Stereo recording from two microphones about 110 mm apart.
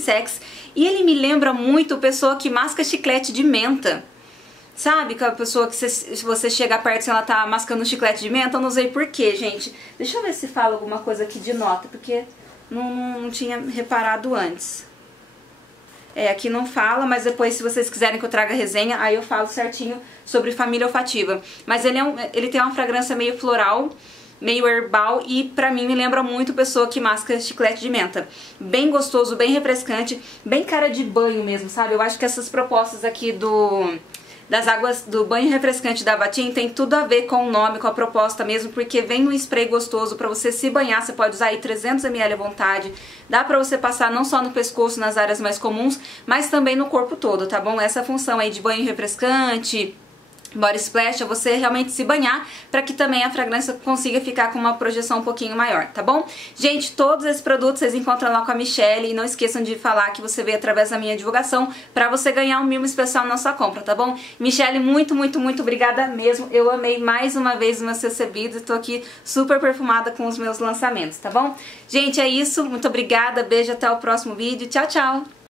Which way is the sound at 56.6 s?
Centre (ahead or behind).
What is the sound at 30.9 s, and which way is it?
Speech, 40° left (ahead or behind).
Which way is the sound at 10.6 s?
20° left (ahead or behind).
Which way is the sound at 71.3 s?
20° left (ahead or behind).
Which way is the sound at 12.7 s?
5° left (ahead or behind).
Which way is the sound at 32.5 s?
10° right (ahead or behind).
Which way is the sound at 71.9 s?
Centre (ahead or behind).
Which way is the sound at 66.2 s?
25° left (ahead or behind).